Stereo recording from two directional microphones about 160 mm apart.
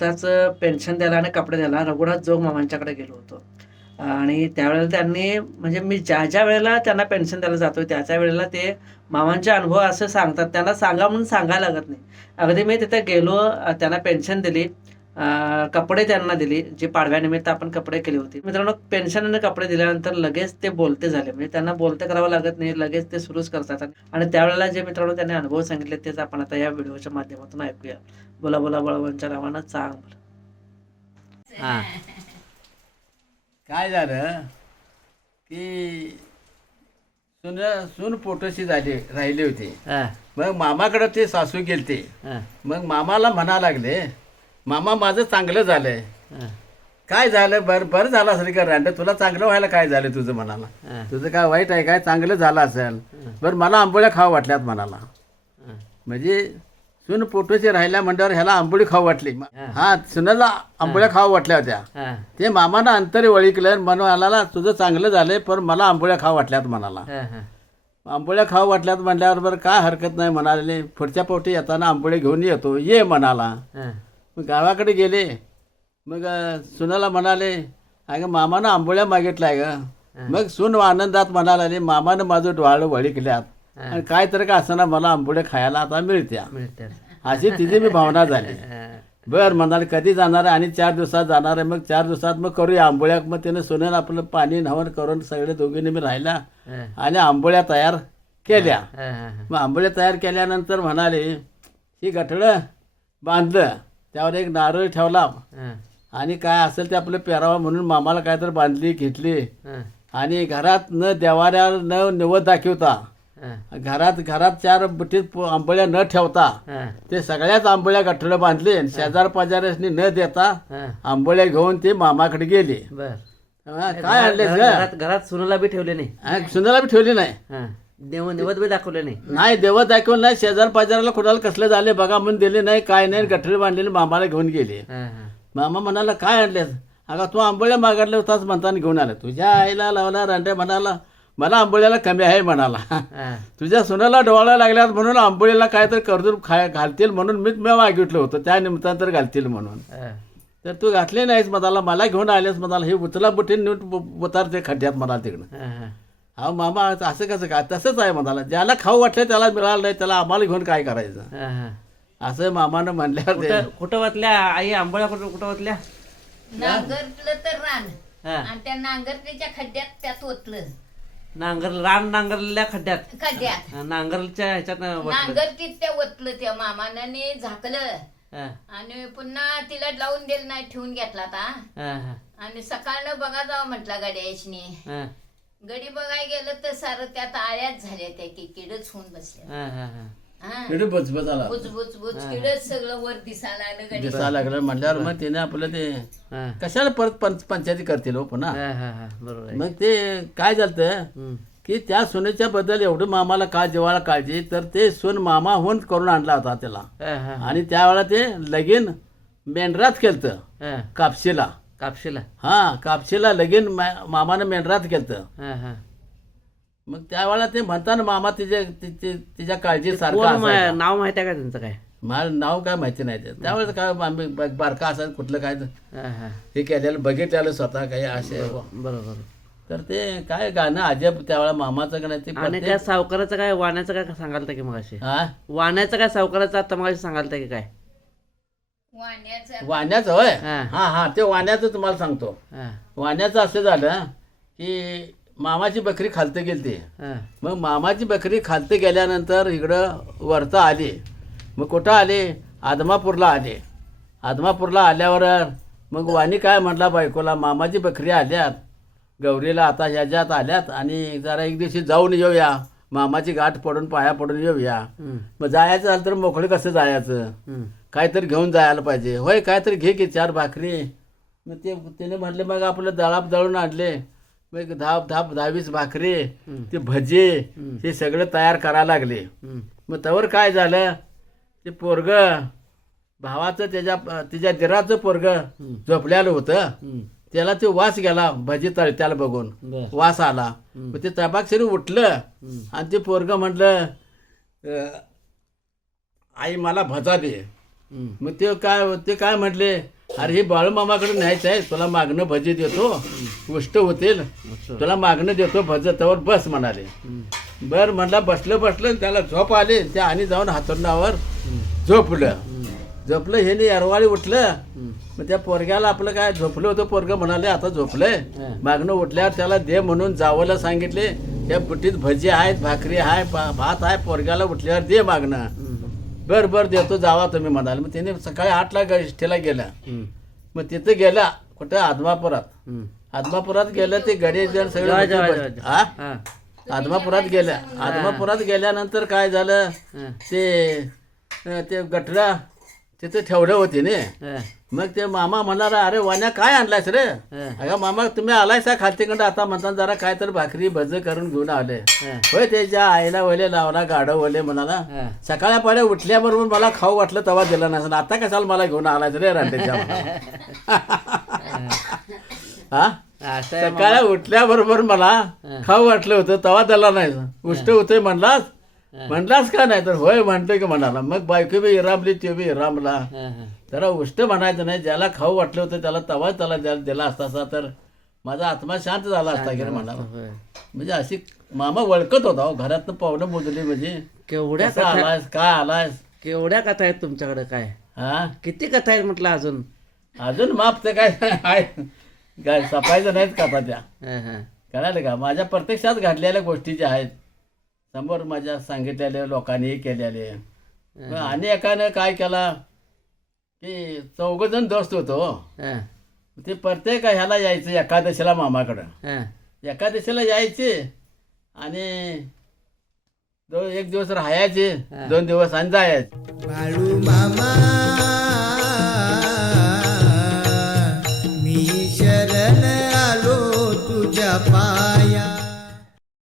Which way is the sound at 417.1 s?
Centre (ahead or behind).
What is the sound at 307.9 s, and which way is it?
A man's voice, 10° left (ahead or behind).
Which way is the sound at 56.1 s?
10° left (ahead or behind).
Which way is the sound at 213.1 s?
10° left (ahead or behind).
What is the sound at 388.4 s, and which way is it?
Speech, 30° right (ahead or behind).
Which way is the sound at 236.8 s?
5° left (ahead or behind).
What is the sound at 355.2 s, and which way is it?
Speech, 15° left (ahead or behind).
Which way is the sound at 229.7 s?
10° left (ahead or behind).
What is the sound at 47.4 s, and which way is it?
Speech, 15° left (ahead or behind).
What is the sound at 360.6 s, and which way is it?
Speech, 15° left (ahead or behind).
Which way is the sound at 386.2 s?
30° right (ahead or behind).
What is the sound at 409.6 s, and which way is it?
Speech, 10° left (ahead or behind).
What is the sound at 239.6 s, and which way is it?
Speech, 5° left (ahead or behind).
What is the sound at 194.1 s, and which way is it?
Speech, 5° left (ahead or behind).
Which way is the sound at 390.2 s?
10° left (ahead or behind).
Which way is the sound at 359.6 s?
15° right (ahead or behind).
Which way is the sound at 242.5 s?
5° left (ahead or behind).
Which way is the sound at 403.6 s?
10° left (ahead or behind).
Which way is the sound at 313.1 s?
20° left (ahead or behind).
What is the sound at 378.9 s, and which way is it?
A man's voice, 5° left (ahead or behind).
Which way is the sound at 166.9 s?
Centre (ahead or behind).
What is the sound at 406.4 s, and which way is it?
Speech, 10° left (ahead or behind).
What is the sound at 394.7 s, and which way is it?
Speech, 10° left (ahead or behind).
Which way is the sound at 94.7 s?
15° left (ahead or behind).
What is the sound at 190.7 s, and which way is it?
A man's voice, 70° right (ahead or behind).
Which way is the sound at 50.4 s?
Centre (ahead or behind).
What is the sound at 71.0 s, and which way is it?
A man's voice, 10° left (ahead or behind).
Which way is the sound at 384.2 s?
30° right (ahead or behind).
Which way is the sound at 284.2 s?
15° left (ahead or behind).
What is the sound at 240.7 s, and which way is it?
Speech, 5° right (ahead or behind).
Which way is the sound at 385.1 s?
10° left (ahead or behind).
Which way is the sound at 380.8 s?
5° left (ahead or behind).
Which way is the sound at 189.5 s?
5° right (ahead or behind).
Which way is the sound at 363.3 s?
15° right (ahead or behind).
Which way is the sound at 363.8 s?
Centre (ahead or behind).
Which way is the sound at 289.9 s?
5° left (ahead or behind).